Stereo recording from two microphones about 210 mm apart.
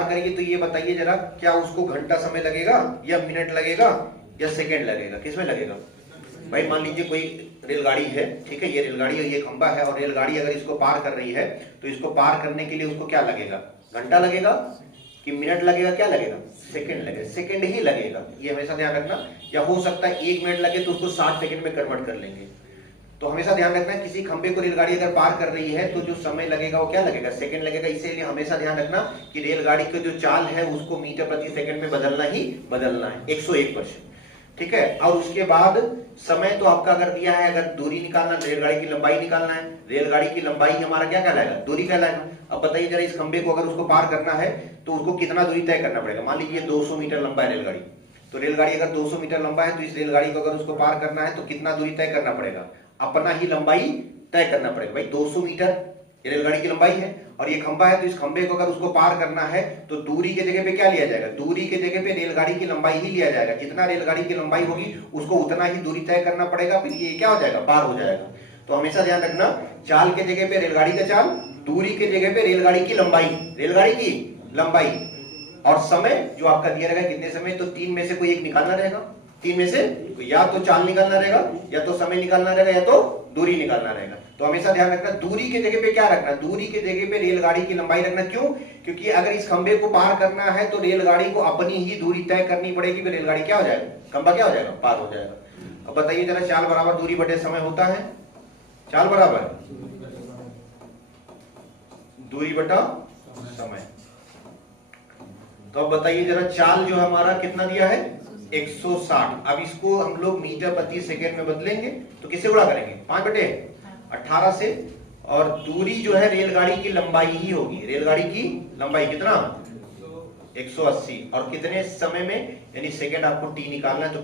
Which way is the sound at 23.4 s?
60° left (ahead or behind).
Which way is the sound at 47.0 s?
60° left (ahead or behind).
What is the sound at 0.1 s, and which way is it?
A man's voice, 60° left (ahead or behind).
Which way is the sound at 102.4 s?
60° left (ahead or behind).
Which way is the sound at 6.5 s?
60° left (ahead or behind).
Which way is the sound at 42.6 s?
60° left (ahead or behind).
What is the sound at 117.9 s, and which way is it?
A man's voice, 60° left (ahead or behind).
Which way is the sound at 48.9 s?
60° left (ahead or behind).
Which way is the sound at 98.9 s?
60° left (ahead or behind).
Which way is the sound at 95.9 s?
60° left (ahead or behind).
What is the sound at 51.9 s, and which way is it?
A man's voice, 55° left (ahead or behind).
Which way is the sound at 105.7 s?
60° left (ahead or behind).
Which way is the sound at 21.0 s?
60° left (ahead or behind).